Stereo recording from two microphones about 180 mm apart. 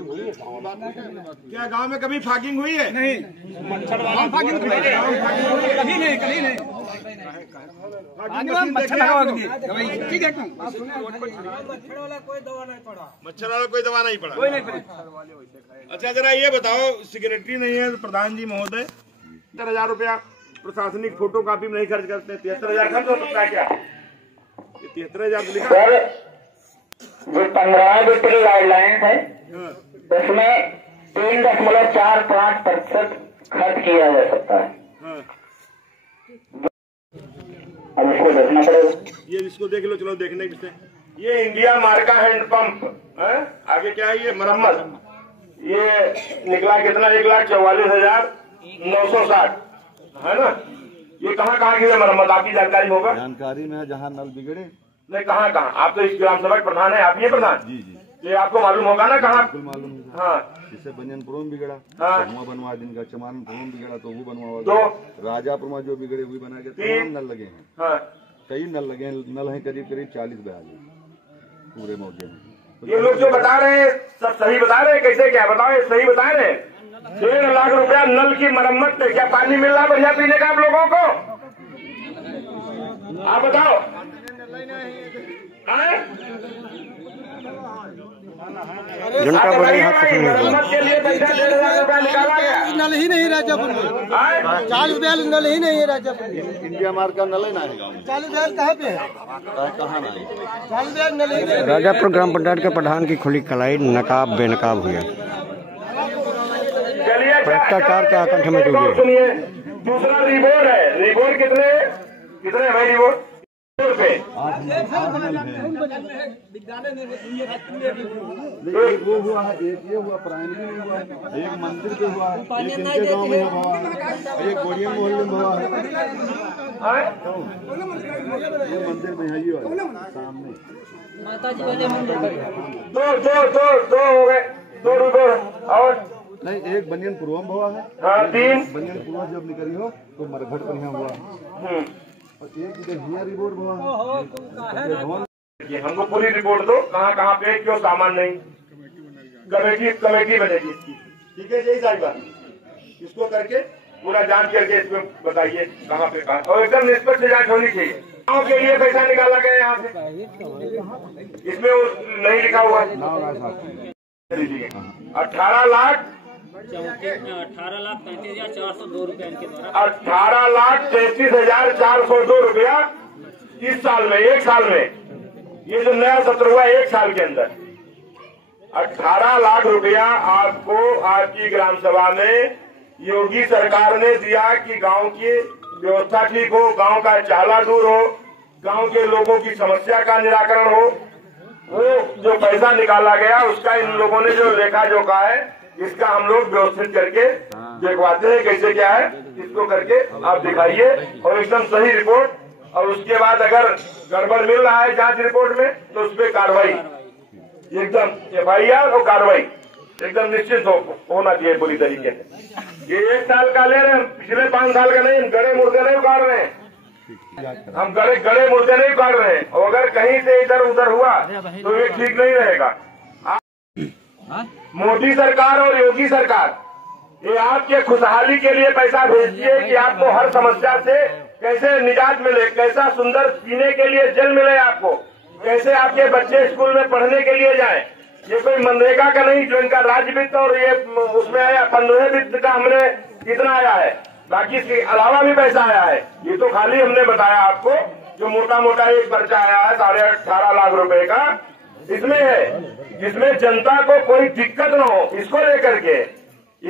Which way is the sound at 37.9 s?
40° right (ahead or behind).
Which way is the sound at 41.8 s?
30° right (ahead or behind).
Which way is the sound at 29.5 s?
5° right (ahead or behind).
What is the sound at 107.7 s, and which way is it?
A man's voice, centre (ahead or behind).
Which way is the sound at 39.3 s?
Centre (ahead or behind).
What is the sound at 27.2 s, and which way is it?
Speech, 20° right (ahead or behind).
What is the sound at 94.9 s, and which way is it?
A man's voice, centre (ahead or behind).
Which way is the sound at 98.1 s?
20° right (ahead or behind).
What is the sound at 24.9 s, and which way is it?
A man's voice, 10° right (ahead or behind).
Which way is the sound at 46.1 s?
75° left (ahead or behind).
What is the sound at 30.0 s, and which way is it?
Speech, 25° right (ahead or behind).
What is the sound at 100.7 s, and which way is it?
A man's voice, centre (ahead or behind).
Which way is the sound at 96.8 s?
25° left (ahead or behind).